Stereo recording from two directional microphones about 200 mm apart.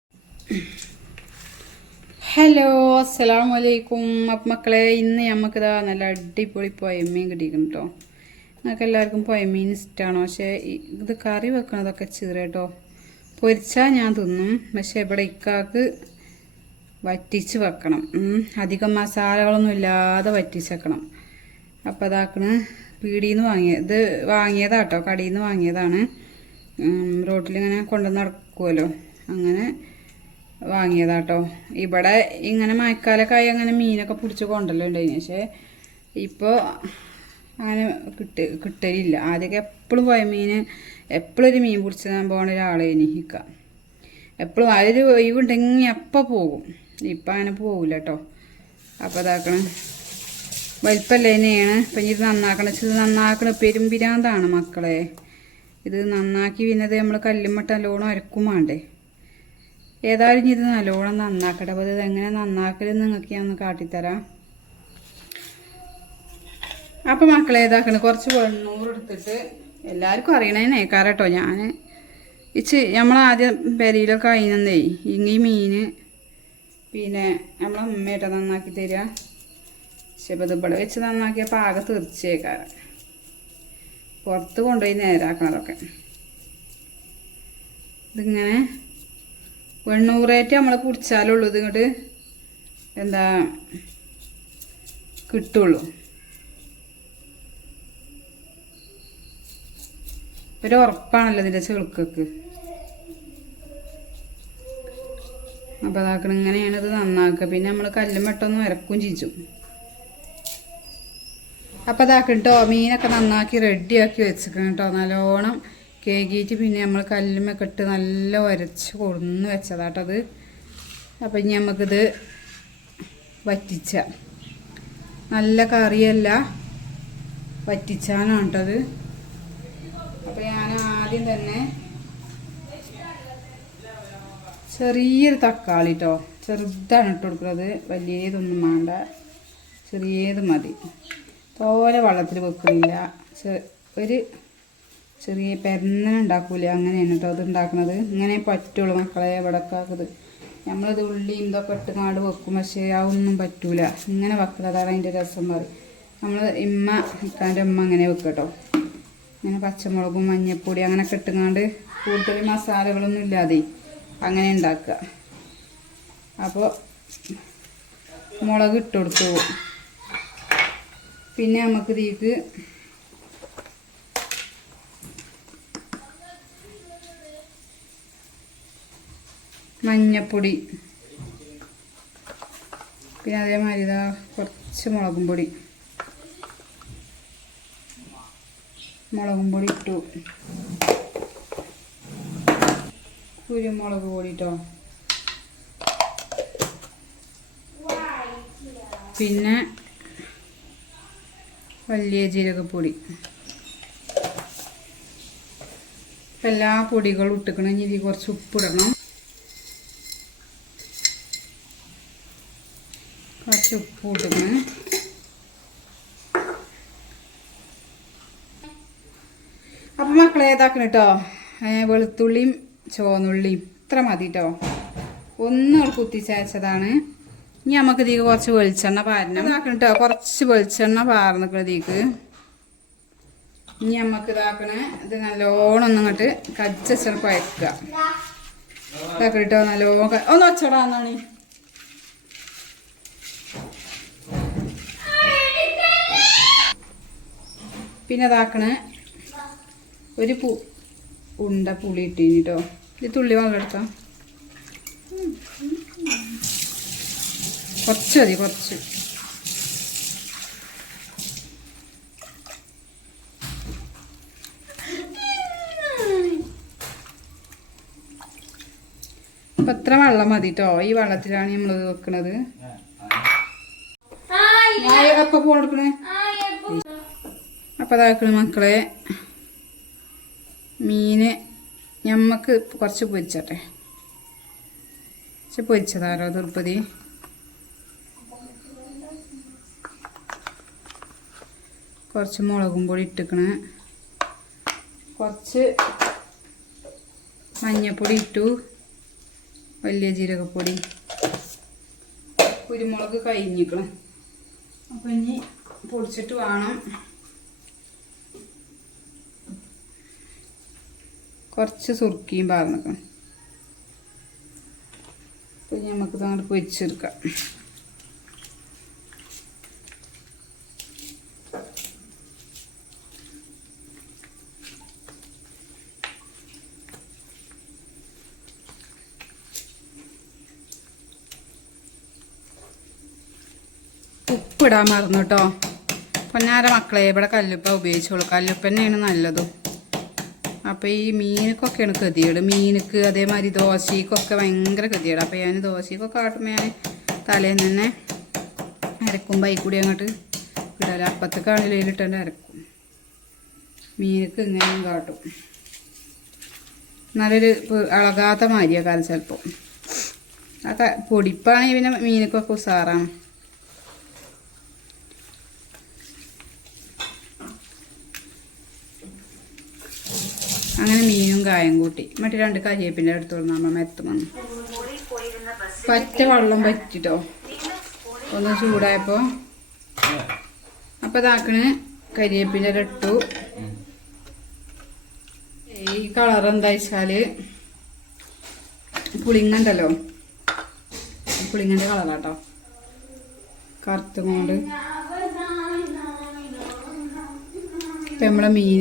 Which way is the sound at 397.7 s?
45° left (ahead or behind).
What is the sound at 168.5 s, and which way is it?
Speech, 50° left (ahead or behind).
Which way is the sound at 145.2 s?
50° left (ahead or behind).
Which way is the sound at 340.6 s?
65° left (ahead or behind).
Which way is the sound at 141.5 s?
50° left (ahead or behind).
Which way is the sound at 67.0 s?
60° right (ahead or behind).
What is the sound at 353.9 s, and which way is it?
Speech, 60° left (ahead or behind).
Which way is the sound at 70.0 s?
60° right (ahead or behind).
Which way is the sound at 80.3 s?
60° right (ahead or behind).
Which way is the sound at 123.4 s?
50° left (ahead or behind).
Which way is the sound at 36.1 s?
50° right (ahead or behind).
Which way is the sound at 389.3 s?
40° left (ahead or behind).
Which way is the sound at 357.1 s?
55° left (ahead or behind).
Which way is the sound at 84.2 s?
60° right (ahead or behind).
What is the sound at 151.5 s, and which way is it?
Speech, 50° left (ahead or behind).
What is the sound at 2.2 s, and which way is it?
Speech, 30° right (ahead or behind).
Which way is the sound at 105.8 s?
60° right (ahead or behind).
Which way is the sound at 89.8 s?
60° right (ahead or behind).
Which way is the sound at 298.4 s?
60° left (ahead or behind).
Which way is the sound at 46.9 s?
50° right (ahead or behind).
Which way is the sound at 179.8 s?
50° left (ahead or behind).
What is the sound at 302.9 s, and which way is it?
Speech, 60° left (ahead or behind).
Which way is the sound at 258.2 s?
60° left (ahead or behind).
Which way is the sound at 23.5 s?
45° right (ahead or behind).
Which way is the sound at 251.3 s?
50° left (ahead or behind).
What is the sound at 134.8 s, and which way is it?
A woman's voice, 50° left (ahead or behind).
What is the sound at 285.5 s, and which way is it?
Speech, 60° left (ahead or behind).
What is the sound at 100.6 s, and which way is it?
Speech, 65° right (ahead or behind).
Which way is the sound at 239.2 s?
55° left (ahead or behind).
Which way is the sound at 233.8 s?
60° left (ahead or behind).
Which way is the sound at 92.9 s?
60° right (ahead or behind).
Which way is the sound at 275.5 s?
55° left (ahead or behind).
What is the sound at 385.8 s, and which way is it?
Speech, 35° left (ahead or behind).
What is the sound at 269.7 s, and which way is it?
Speech, 55° left (ahead or behind).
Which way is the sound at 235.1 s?
60° left (ahead or behind).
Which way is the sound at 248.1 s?
50° left (ahead or behind).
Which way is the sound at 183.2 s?
55° left (ahead or behind).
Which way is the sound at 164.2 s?
50° left (ahead or behind).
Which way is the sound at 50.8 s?
50° right (ahead or behind).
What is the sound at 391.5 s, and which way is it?
Speech, 35° left (ahead or behind).